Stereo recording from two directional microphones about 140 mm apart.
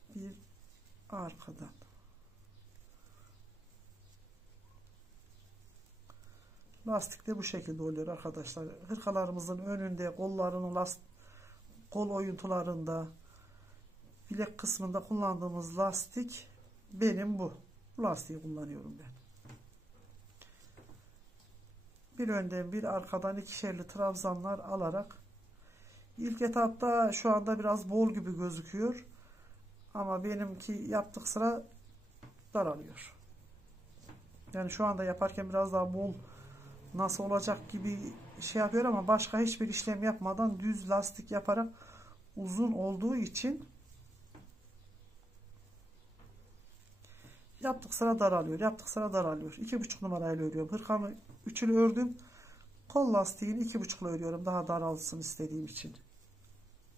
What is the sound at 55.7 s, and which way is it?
Speech, 10° right (ahead or behind).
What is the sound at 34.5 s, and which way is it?
Speech, 15° right (ahead or behind).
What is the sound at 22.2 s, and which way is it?
Speech, 20° right (ahead or behind).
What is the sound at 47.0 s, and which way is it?
Speech, 15° right (ahead or behind).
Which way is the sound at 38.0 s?
20° right (ahead or behind).